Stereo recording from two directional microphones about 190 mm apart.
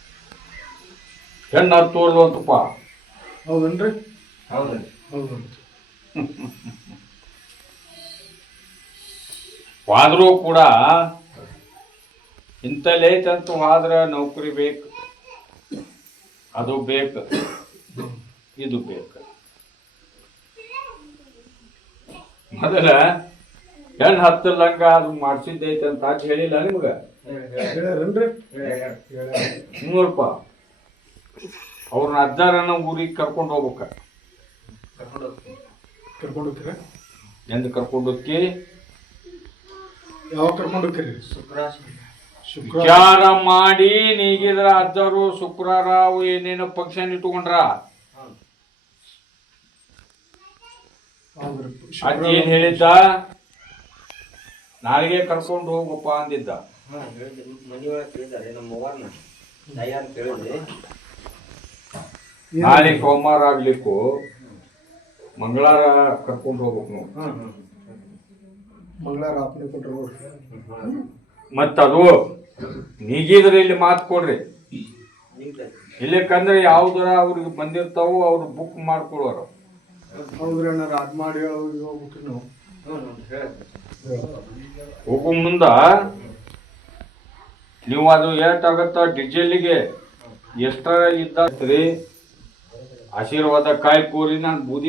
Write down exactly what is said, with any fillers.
ಹೆಣ್ಣು ಹತ್ತು ತೋರ್ದು ಅಂತಪ್ಪ. ಹೌದನ್ರಿ? ಹೌದ್ರಿ. ಹೌದು. ಆದರೂ ಕೂಡ ಇಂಥ ಲೇಟ್ ಅಂತೂ ಆದ್ರೆ ನೌಕರಿ ಬೇಕು, ಅದು ಬೇಕು, ಇದು ಬೇಕು. ಮೊದಲ ಹೆಣ್ಣು ಹತ್ತಲ್ಲಂಗ ಅದು ಮಾಡ್ಸಿದ್ದೈತೆ ಅಂತ ಆಚೆ ಹೇಳಿಲ್ಲ ನಿಮ್ಗೆ? ಮೂರಪ್ಪ ಅವ್ರನ್ನ ಅಜ್ಜಾರನ ಊರಿಗೆ ಕರ್ಕೊಂಡು ಹೋಗ್ಬೇಕ. ಕರ್ಕೊಂಡು ಹೋಗ್ತೀರ? ಎಂದು ಕರ್ಕೊಂಡು ಹೋಗಿ ಯಾವಾಗ ಕರ್ಕೊಂಡು ಹೋಗ್ತೀರಿ? ವಿಚಾರ ಮಾಡಿ ನೀಗಿದ್ರ ಅಜ್ಜರು ಶುಕ್ರವಾರ ಏನೇನೋ ಫಂಕ್ಷನ್ ಇಟ್ಕೊಂಡ್ರ ಅಜ್ಜಿ ಏನ್ ಹೇಳಿದ್ದ? ನಾಳೆಗೆ ಕರ್ಕೊಂಡು ಹೋಗಪ್ಪ ಅಂದಿದ್ದ. ನಾಳೆ ಸೋಮವಾರ ಆಗ್ಲಿಕ್ಕೂ ಮಂಗಳವಾರ ಕರ್ಕೊಂಡು ಹೋಗ್ಬೇಕು ನಾವು. ಮಂಗಳವಾರ ಆಪ್ನೆ ಕೊಟ್ರೆ ಮತ್ತದು ನೀಗಿದ್ರೆ ಇಲ್ಲಿ ಮಾತು ಕೊಡ್ರಿ. ಇಲ್ಲಕ್ಕಂದ್ರೆ ಯಾವ್ದಾರ ಅವ್ರಿಗೆ ಬಂದಿರ್ತಾವು ಅವ್ರು ಬುಕ್ ಮಾಡ್ಕೊಳೋರು. ಹೌದ್ರಿ ಅಣ್ಣ, ಅದ್ ಮಾಡಿ ಹೋಗ್ಬಿಟ್ಟು ನಾವು ಹೋಗೋ ಮುಂದ ನೀವು ಅದು ಏಟಾಗತ್ತ ಡಿಜೆಲ್ಗೆ ಎಷ್ಟರ ಇದ್ದ ಆಶೀರ್ವಾದ ಕಾಯಿ ಕೂರಿ ನಾನು ಬೂದಿ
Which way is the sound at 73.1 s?
Centre (ahead or behind).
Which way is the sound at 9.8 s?
10° left (ahead or behind).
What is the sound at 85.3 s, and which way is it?
A man's voice, centre (ahead or behind).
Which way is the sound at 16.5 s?
15° left (ahead or behind).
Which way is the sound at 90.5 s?
10° left (ahead or behind).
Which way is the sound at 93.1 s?
10° left (ahead or behind).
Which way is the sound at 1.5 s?
10° right (ahead or behind).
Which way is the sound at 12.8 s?
20° left (ahead or behind).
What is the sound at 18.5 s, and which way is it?
Speech, 20° left (ahead or behind).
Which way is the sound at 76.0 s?
5° right (ahead or behind).